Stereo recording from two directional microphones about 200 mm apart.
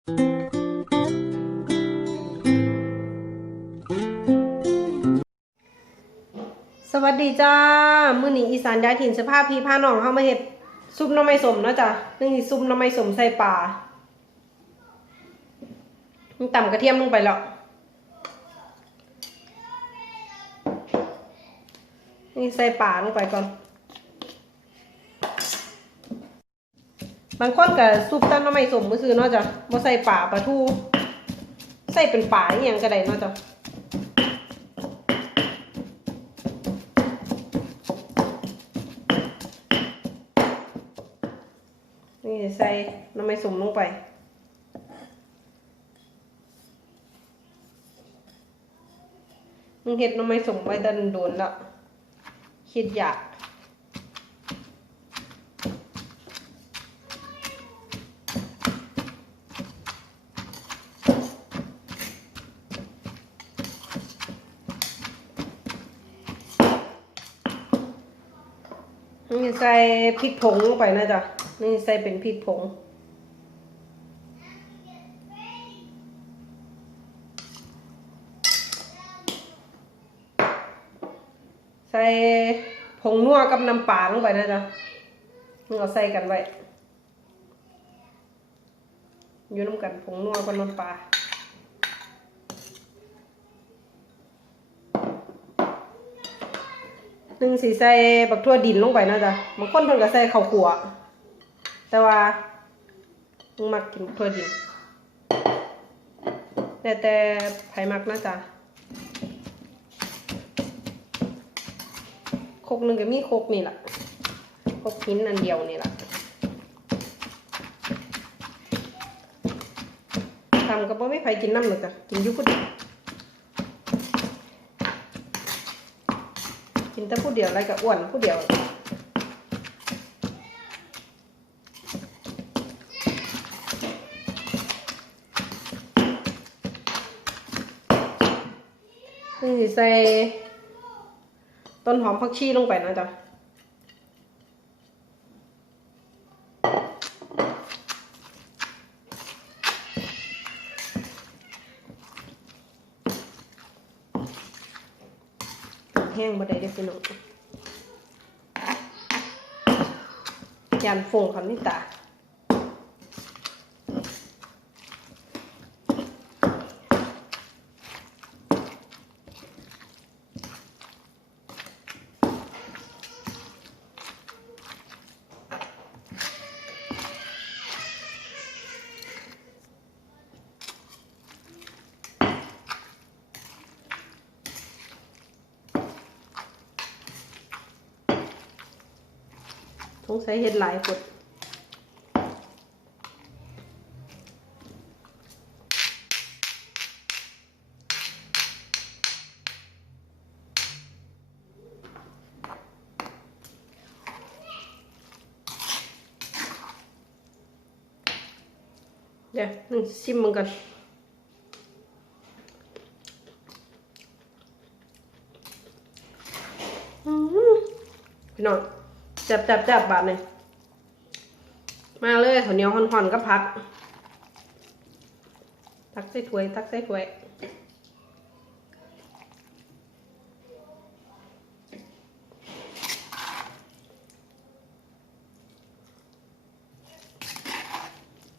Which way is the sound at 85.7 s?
10° right (ahead or behind).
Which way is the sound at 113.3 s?
20° left (ahead or behind).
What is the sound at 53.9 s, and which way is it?
Typewriter, centre (ahead or behind).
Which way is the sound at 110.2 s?
Centre (ahead or behind).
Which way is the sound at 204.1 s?
5° right (ahead or behind).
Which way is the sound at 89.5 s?
5° right (ahead or behind).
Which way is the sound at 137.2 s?
5° right (ahead or behind).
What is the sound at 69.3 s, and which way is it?
Speech, centre (ahead or behind).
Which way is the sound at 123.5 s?
5° right (ahead or behind).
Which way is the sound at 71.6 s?
5° right (ahead or behind).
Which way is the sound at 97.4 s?
15° right (ahead or behind).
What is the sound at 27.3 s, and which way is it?
Speech, 10° right (ahead or behind).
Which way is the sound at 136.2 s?
10° right (ahead or behind).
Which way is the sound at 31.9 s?
Centre (ahead or behind).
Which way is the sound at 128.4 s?
5° right (ahead or behind).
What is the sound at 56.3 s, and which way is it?
Cat, 5° right (ahead or behind).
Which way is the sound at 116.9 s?
5° right (ahead or behind).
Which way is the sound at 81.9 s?
5° right (ahead or behind).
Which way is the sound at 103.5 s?
15° left (ahead or behind).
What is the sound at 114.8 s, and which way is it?
Speech, 5° left (ahead or behind).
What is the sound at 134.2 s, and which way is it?
Cat, 10° right (ahead or behind).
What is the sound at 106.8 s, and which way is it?
Speech, 5° right (ahead or behind).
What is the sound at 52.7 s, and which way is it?
A woman's voice, centre (ahead or behind).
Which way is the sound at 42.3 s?
10° left (ahead or behind).